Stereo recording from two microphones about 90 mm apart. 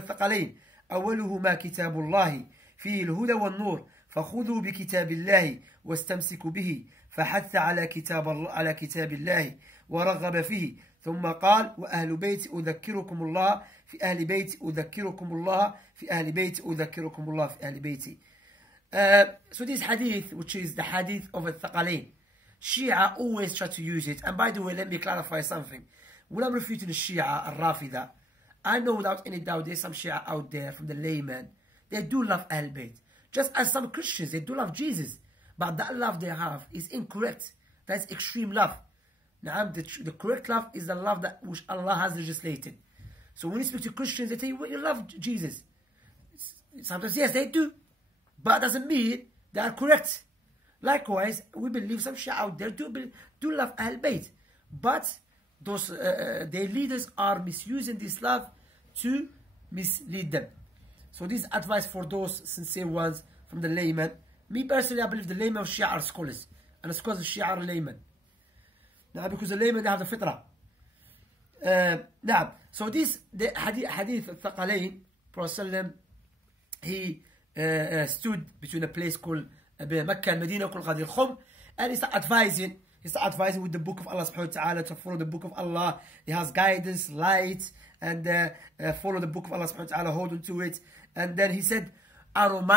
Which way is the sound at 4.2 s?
35° right (ahead or behind).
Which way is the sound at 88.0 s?
20° right (ahead or behind).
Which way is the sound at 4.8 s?
20° right (ahead or behind).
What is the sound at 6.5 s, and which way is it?
Speech, 30° right (ahead or behind).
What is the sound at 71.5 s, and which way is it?
Speech, 20° right (ahead or behind).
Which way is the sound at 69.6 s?
20° right (ahead or behind).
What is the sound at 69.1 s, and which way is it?
Speech, 20° right (ahead or behind).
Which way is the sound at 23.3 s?
15° right (ahead or behind).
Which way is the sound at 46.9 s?
20° right (ahead or behind).